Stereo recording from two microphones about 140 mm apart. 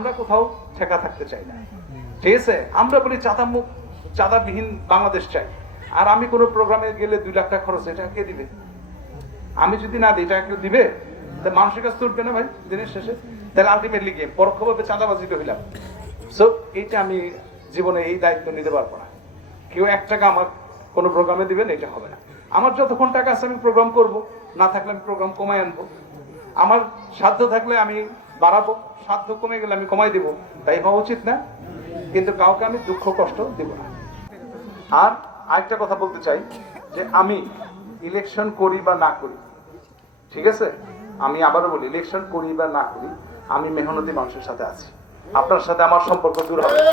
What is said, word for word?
আমরা কোথাও ঠেকা থাকতে চাই না, ঠিক আছে? আমরা বলি চাঁদা মুখ চাঁদাবিহীন বাংলাদেশ চাই। আর আমি কোনো প্রোগ্রামে গেলে দুই লাখ টাকা খরচ, এটা কে দিবে? আমি যদি না দিই, এটা কেউ দিবে? মানুষের কাছে উঠবে না ভাই দিনের শেষে? তাহলে আলটিমেটলি গিয়ে পরোক্ষভাবে চাঁদাবাজিতে হইলাম। সো এইটা আমি জীবনে এই দায়িত্ব নিতে পারবো না। কেউ এক টাকা আমার কোনো প্রোগ্রামে দিবেন, এটা হবে না। আমার যতক্ষণ টাকা আছে আমি প্রোগ্রাম করব, না থাকলে আমি প্রোগ্রাম কমায় আনবো। আমার সাধ্য থাকলে আমি বাড়াবো, সাধ্য কমে গেলে আমি কমাই দেবো। তাই হওয়া উচিত না, কিন্তু কাউকে আমি দুঃখ কষ্ট দেব না। আর আরেকটা কথা বলতে চাই যে আমি ইলেকশন করি বা না করি, ঠিক আছে, আমি আবারও বলি, ইলেকশন করি বা না করি, আমি মেহনতি মানুষের সাথে আছি। আপনার সাথে আমার সম্পর্ক দূর হবে।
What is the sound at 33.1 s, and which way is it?
A man's voice, 50° right (ahead or behind).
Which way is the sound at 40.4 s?
30° left (ahead or behind).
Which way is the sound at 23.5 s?
50° right (ahead or behind).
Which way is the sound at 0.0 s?
50° right (ahead or behind).